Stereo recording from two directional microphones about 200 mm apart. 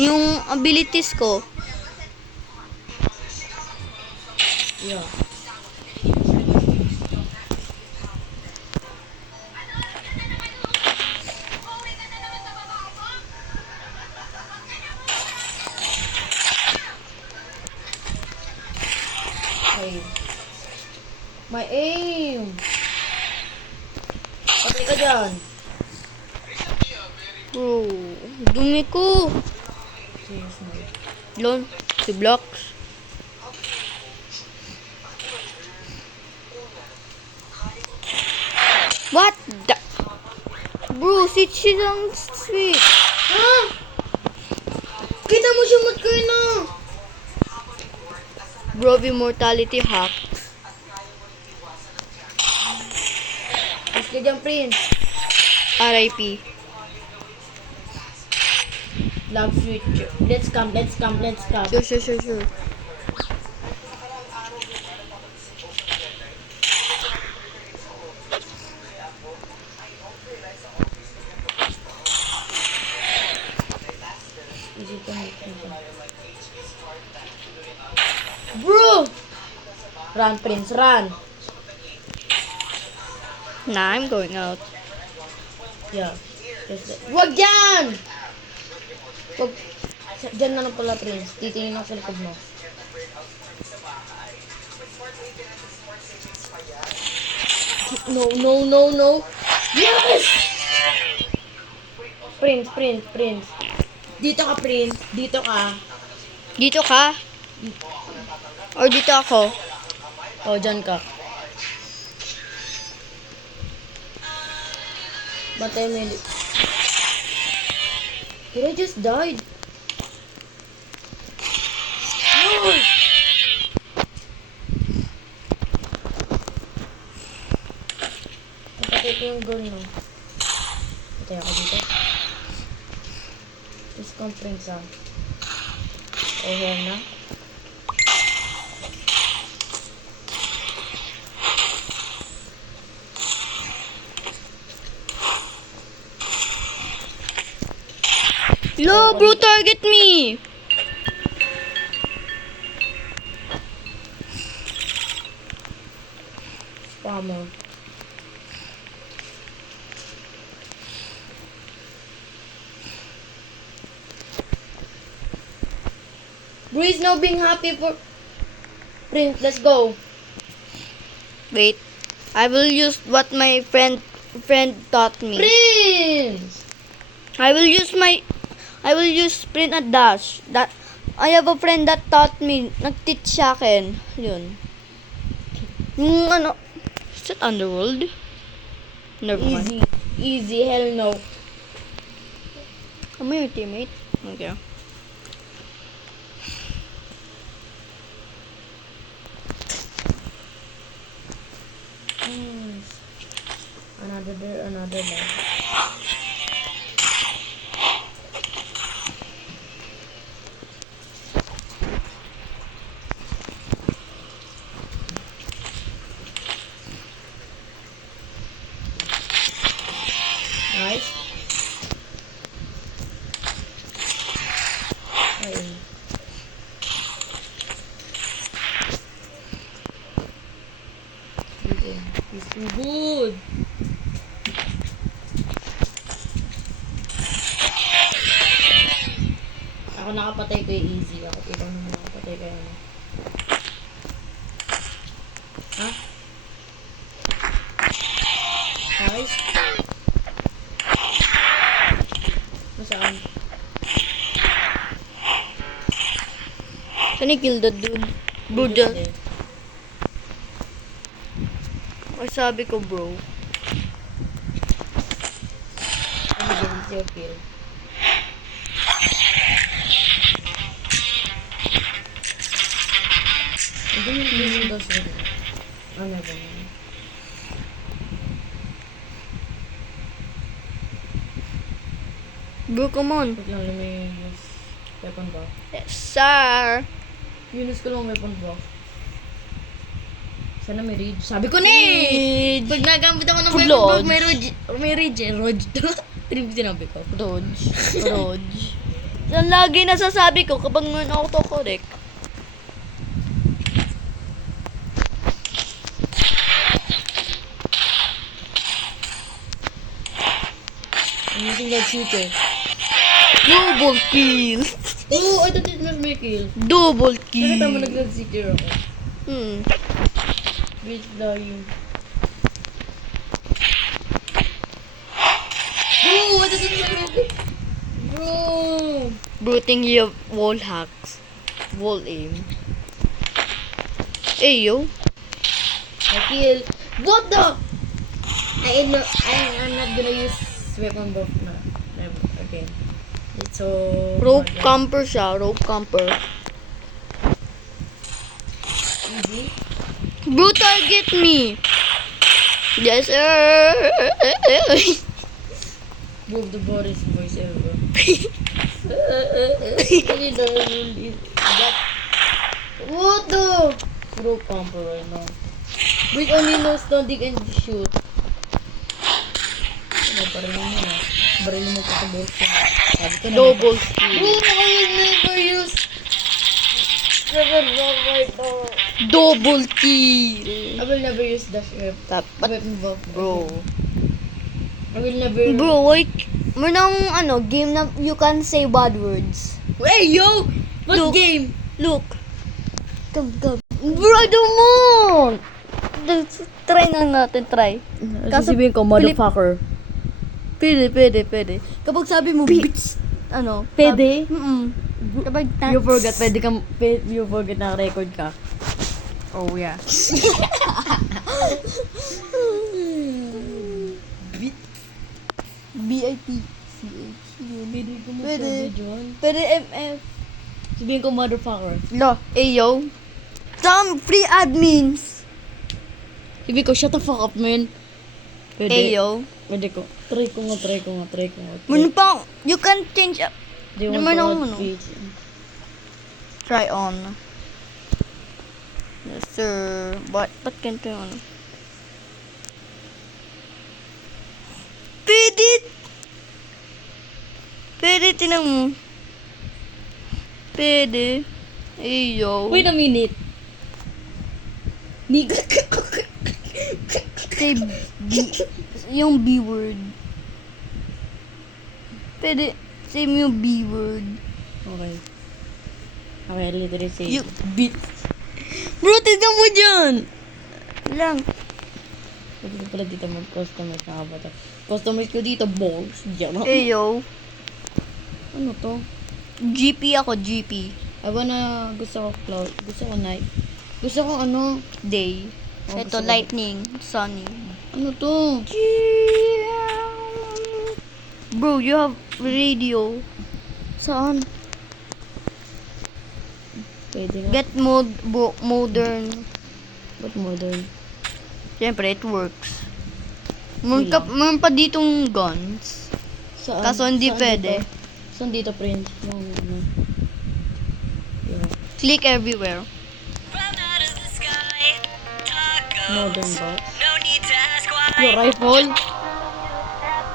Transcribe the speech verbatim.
yung abilities ko. Yeah. My aim. Patay ka dyan. Bro, dumi ko. Lon, si Blocks. What the? Bro, switch lang switch. Ha? Kita mo siya matkain na. Bro, immortality hack. Let's go, Prince. R I P. Love switch. Let's come, let's come, let's come. Sure, sure, sure, sure. Bro! Run, Prince, run. Nah, I'm going out. Yeah. Wag dyan! Wag. Dyan na lang pala, Prince. Titingin ako sa likod mo. No, no, no, no. Yes! Prince, Prince, Prince. Dito ka, Prince. Dito ka. Dito ka? Or dito ako? Oh, dyan ka. Matay mo yung... But I just died. No! Napatay ko yung girl, no? Patay ako dito. Just conference, ah. Oh, yan na. No, bro, target me! Spammer. Bro is now being happy for... Prince, let's go. Wait. I will use what my friend friend taught me. Prince! I will use my... I will use sprint at dash. That I have a friend that taught me. Nag-teach sa akin. Yun. Mm, ano? Is that Underworld? Never mind. Easy. Easy. Hell no. Am I your teammate? Okay. Mm. Another there, another there. Nice. Ayun. He's too good. Ako nakapatay ko yung easy. Ako ikaw naman nakapatay ko yung... Ha? Nice. Saan? Can I kill that dude? Bro, dyan. Ay, sabi ko, bro. Ano ba yung your kill? Hindi yung kill yung dos rin. Ah, never mind. Bro, come on. Wait lang, let me use weapon buff. Yes, sir. Yunus ko lang weapon buff. Sana may rage. Sabi ko na eh! Pag nagamit ako ng weapon buff, may rage. May rage eh. Rage. Trip sinabi ko. Rage. Rage. Yan lagi nasasabi ko kapag may auto-correct. I'm using that shooter. Double kill! Oh, I thought it was my kill. Double kill! Nakita mo nag-seeker ako. Hmm. Wait, dying. Oh, I thought it was my kill. Bro! Bro, think you have wall hacks. Wall aim. Hey, yo. I kill. What the? I am not, I am not gonna use weapon buff na. Again. It's so... Rope again. Camper siya. Rope camper. Easy? Bro, target me! Yes, sir! Move the Boris voice ever. What the? Rope camper right now. Wait, only knows don't dig and shoot. Ano, parang yun yun ah. Baril mo ka sa bolsa. Sabi ko na. Double kill. Bro, I never use. Never wrong right now. Double kill. I will never use dash air. Weapon buff. Bro. I will never. Bro, wait. Merong ano, game na you can say bad words. Hey, yo! What look, game? Look. Come, come. Bro, I don't want. Try na natin, try. Kasi sabihin ko, motherfucker. Pwede, pwede, pwede. Kapag sabi mo, bitch, ano? Pwede? Mm-mm. Kapag you forget, pwede ka, you forget na record ka. Oh, yeah. Bit. B I T C H. Pwede ko mo sabi dyan. Pwede M F. Sabihin ko, motherfucker. No. Hey, yo. Some free admins. Sabihin ko, shut the fuck up, man. Pwede. Hey, yo. Pwede ko. Try ko nga, try ko nga, try ko nga. Muna pa, you can change up. Di mo pa try on. Yes, sir. But, but can't try on? Pwede! Pwede, tinang mo. Pwede. Hey, yo. Wait a minute. Niga. Say B, yung B word. Pwede, say mo yung B word. Okay. Okay, literally say you beat. Bro, tignan mo dyan! Lang. Pwede ko pala dito mag-customize na avatar. Customize ko dito, balls. Diyan. Hey, yo. Ano to? G P ako, G P. Aba na, gusto ko cloud. Gusto ko night. Gusto ko ano? Day. Oh, ito, lightning. Ko. Sunny. Ano to? Bro, you have radio. Saan? Pwede nga. Get mod bo, modern. What modern? Siyempre, it works. Meron pa ditong guns. Saan? Kaso hindi saan pwede. Dito? Saan dito, print? No, no. Yeah. Click everywhere. Modern box. Your rifle.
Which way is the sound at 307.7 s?
40° right (ahead or behind).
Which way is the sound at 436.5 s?
15° left (ahead or behind).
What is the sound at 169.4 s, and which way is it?
A man's voice, 30° right (ahead or behind).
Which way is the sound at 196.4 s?
5° left (ahead or behind).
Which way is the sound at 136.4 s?
30° right (ahead or behind).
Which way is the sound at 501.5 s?
Centre (ahead or behind).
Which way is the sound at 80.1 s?
30° right (ahead or behind).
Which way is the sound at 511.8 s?
5° left (ahead or behind).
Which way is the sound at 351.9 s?
40° right (ahead or behind).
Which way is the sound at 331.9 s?
40° right (ahead or behind).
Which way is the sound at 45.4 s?
25° right (ahead or behind).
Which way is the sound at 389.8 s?
50° right (ahead or behind).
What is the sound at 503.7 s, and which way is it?
Speech, centre (ahead or behind).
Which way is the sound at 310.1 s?
35° right (ahead or behind).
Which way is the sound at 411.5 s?
35° right (ahead or behind).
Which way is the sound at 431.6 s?
10° left (ahead or behind).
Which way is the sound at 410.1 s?
35° right (ahead or behind).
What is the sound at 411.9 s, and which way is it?
Baby cry, 10° right (ahead or behind).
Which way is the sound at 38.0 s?
35° right (ahead or behind).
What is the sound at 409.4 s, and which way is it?
Speech, 10° right (ahead or behind).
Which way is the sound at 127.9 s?
40° right (ahead or behind).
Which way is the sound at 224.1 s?
30° right (ahead or behind).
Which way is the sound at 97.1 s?
30° right (ahead or behind).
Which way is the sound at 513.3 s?
40° right (ahead or behind).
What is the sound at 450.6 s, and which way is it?
Speech, 5° left (ahead or behind).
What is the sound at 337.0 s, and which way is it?
Music, 30° right (ahead or behind).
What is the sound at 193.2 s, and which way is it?
Speech, 10° right (ahead or behind).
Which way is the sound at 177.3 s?
5° left (ahead or behind).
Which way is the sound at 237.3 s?
35° right (ahead or behind).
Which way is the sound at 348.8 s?
45° right (ahead or behind).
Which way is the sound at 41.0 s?
10° left (ahead or behind).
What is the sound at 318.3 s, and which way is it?
Speech, 40° right (ahead or behind).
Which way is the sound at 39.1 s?
10° left (ahead or behind).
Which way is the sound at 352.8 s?
5° left (ahead or behind).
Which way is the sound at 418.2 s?
20° right (ahead or behind).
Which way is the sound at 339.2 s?
40° right (ahead or behind).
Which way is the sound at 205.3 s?
30° right (ahead or behind).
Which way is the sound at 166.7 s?
35° right (ahead or behind).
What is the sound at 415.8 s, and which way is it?
Speech, 25° right (ahead or behind).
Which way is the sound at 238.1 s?
40° right (ahead or behind).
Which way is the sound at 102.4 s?
35° right (ahead or behind).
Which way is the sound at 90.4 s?
25° right (ahead or behind).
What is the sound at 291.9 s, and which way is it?
Speech, 50° right (ahead or behind).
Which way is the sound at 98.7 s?
50° right (ahead or behind).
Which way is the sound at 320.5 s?
35° right (ahead or behind).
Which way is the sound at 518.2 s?
30° right (ahead or behind).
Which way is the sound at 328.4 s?
50° right (ahead or behind).